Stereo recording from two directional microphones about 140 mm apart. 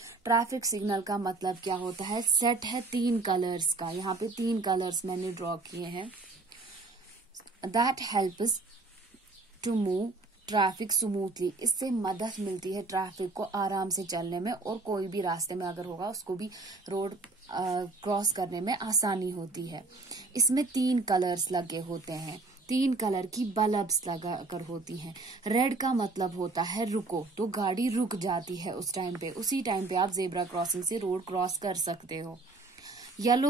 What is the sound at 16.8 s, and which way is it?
Speech, 30° right (ahead or behind).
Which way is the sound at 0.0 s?
20° right (ahead or behind).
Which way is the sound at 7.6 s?
25° right (ahead or behind).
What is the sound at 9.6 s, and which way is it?
Speech, 30° right (ahead or behind).